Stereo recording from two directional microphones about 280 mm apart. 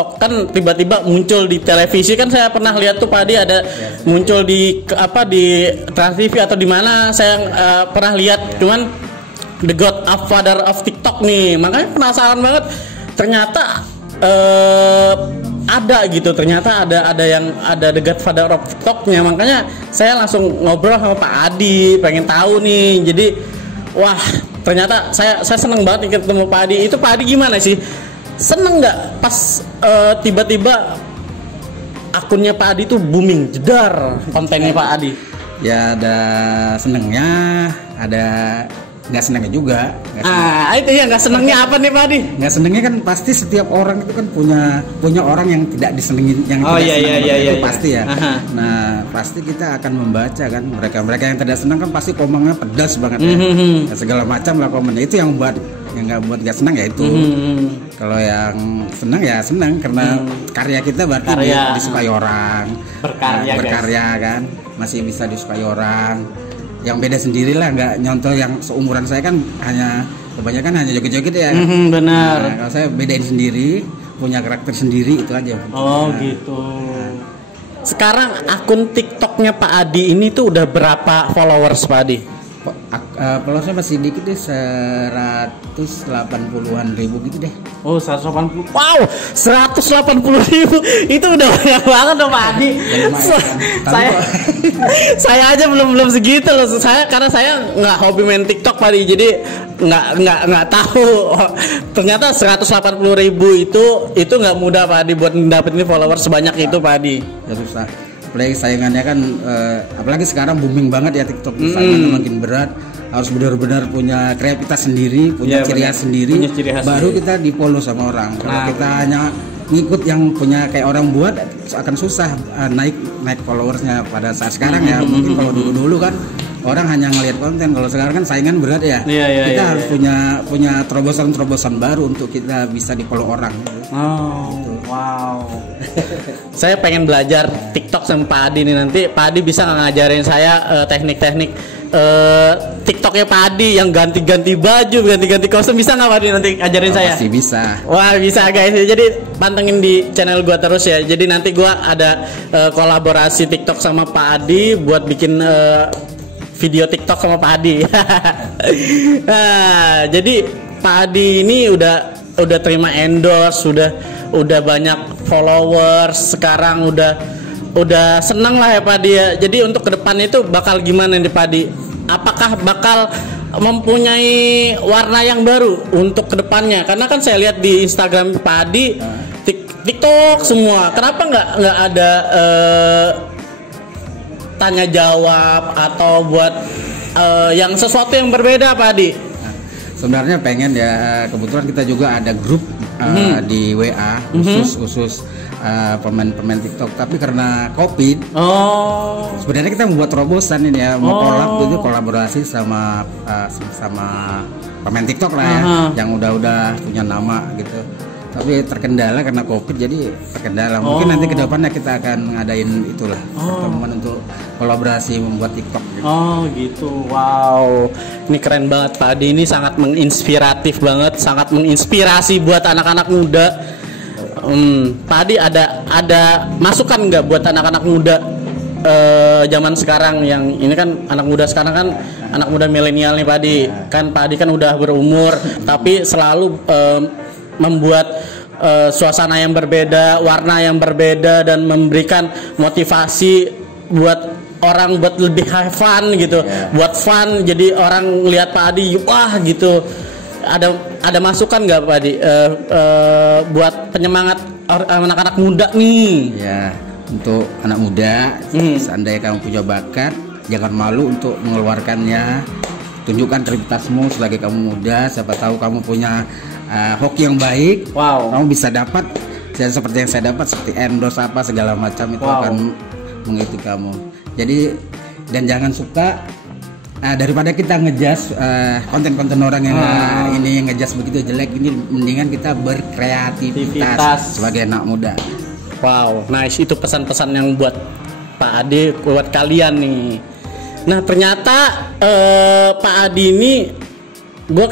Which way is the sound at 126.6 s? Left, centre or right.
Right.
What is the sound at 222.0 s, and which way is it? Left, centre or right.
A man's voice, right.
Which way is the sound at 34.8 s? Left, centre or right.
Centre.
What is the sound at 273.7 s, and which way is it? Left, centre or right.
A man's voice, right.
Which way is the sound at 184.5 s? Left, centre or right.
Right.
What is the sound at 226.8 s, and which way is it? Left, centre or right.
A man's voice, right.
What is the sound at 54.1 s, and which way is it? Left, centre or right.
Speech, right.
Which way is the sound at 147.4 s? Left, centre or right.
Right.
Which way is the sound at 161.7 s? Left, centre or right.
Right.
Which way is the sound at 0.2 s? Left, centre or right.
Right.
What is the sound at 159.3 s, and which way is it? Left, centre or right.
Speech, right.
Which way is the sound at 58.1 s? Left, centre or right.
Right.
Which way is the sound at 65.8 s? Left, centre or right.
Right.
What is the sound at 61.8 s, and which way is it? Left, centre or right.
Speech, right.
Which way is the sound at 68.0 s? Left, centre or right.
Right.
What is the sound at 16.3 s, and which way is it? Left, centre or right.
Speech, right.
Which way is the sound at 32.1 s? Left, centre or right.
Right.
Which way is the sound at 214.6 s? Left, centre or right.
Right.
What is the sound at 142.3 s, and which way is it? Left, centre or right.
A man's voice, right.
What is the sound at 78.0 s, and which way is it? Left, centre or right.
Speech, right.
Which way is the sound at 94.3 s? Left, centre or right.
Right.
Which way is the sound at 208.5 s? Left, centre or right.
Right.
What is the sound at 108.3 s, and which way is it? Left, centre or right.
A man's voice, right.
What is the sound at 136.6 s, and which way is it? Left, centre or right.
A man's voice, right.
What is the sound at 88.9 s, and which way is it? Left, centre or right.
Speech, right.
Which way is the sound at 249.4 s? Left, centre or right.
Right.